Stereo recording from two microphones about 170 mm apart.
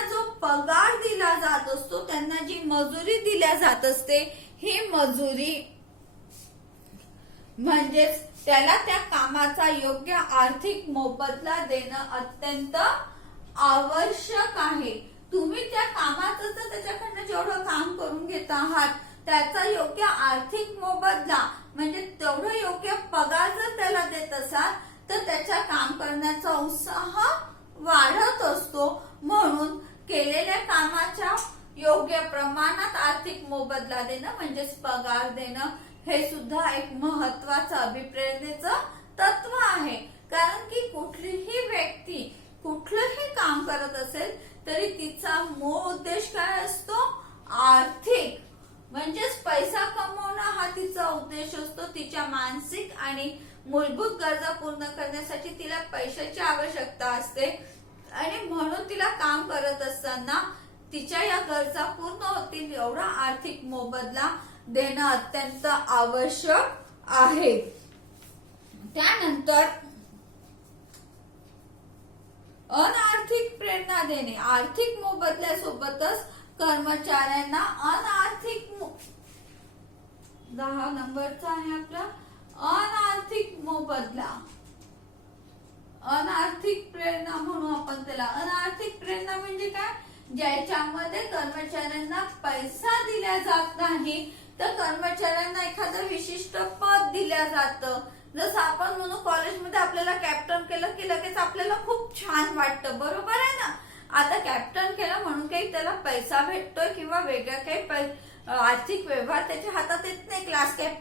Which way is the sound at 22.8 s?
10° right (ahead or behind).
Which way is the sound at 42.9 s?
15° right (ahead or behind).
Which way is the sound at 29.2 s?
20° right (ahead or behind).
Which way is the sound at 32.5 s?
10° right (ahead or behind).